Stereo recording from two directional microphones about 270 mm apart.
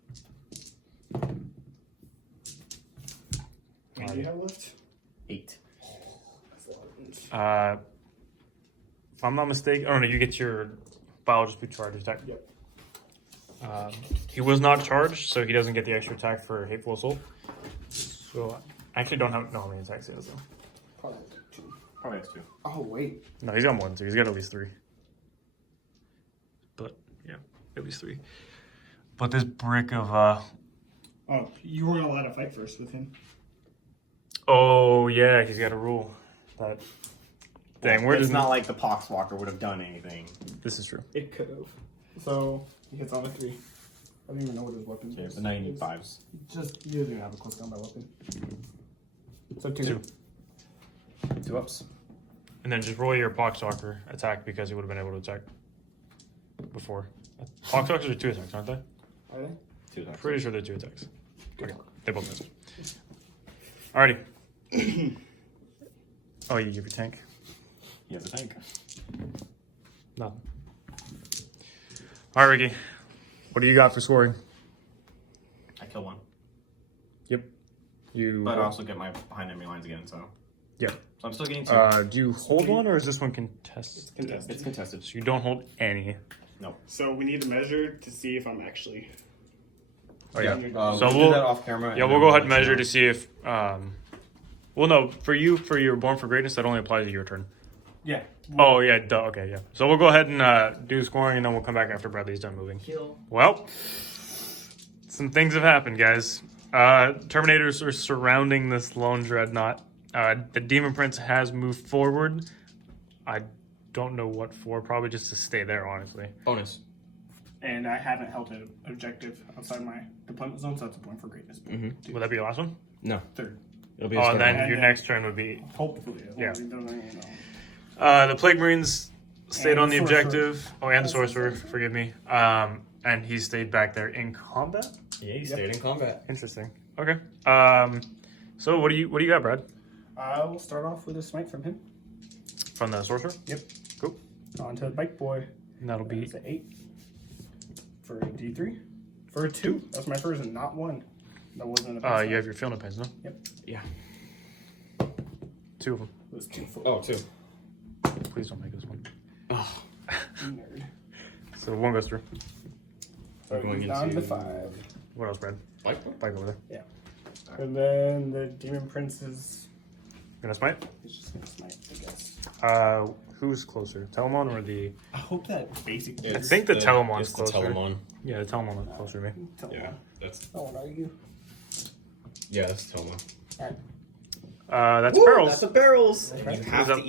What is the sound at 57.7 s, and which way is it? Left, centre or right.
Speech, centre.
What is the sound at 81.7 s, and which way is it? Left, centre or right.
Speech, centre.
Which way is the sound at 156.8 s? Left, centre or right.
Left.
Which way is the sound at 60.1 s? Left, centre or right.
Centre.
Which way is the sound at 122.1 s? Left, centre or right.
Centre.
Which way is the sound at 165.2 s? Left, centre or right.
Centre.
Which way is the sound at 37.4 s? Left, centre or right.
Centre.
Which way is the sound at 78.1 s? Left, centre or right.
Centre.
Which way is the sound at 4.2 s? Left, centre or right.
Right.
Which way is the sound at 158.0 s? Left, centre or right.
Centre.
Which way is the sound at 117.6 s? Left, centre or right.
Centre.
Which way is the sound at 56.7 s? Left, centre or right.
Centre.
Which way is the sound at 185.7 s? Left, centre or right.
Right.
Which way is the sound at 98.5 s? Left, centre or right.
Centre.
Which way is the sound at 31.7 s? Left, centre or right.
Right.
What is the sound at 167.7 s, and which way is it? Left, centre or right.
Speech, centre.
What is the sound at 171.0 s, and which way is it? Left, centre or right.
Speech, left.